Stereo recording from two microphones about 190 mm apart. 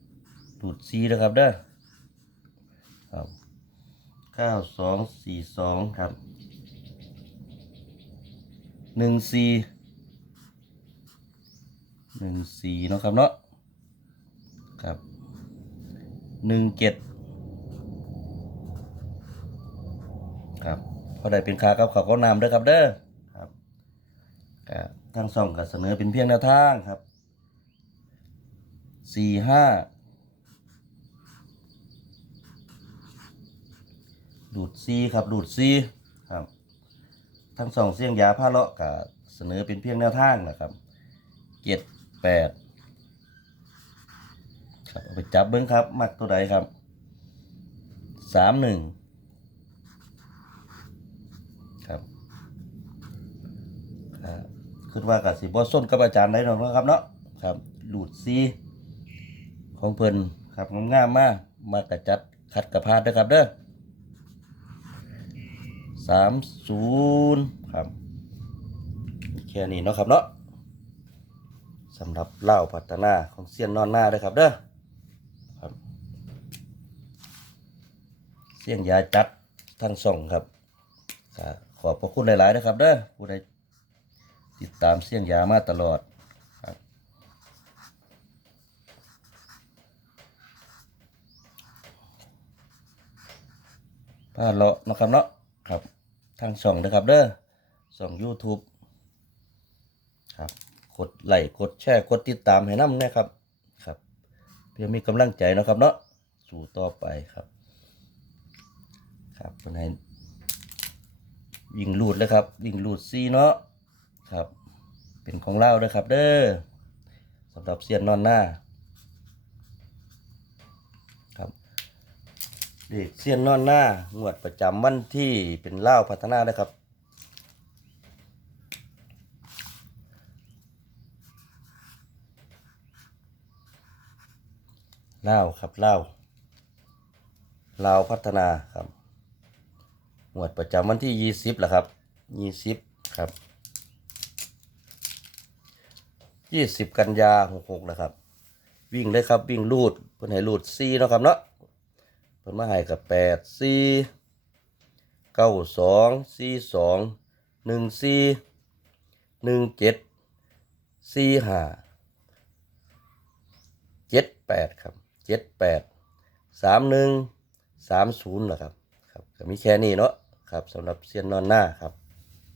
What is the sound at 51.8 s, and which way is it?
Cricket, 55° left (ahead or behind).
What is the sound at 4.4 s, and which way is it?
Speech, 60° left (ahead or behind).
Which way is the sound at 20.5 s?
55° left (ahead or behind).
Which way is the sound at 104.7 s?
55° left (ahead or behind).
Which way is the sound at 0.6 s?
55° left (ahead or behind).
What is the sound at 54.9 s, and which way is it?
Speech, 60° left (ahead or behind).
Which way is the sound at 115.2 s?
55° left (ahead or behind).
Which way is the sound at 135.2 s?
50° left (ahead or behind).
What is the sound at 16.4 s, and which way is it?
Speech, 60° left (ahead or behind).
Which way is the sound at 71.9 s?
20° left (ahead or behind).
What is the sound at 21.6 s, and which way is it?
Speech, 55° left (ahead or behind).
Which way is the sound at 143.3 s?
45° left (ahead or behind).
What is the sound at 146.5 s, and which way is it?
Speech, 15° left (ahead or behind).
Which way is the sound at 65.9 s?
55° left (ahead or behind).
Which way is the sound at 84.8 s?
55° left (ahead or behind).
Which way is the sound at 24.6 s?
55° left (ahead or behind).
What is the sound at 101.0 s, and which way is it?
Speech, 55° left (ahead or behind).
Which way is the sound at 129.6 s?
50° left (ahead or behind).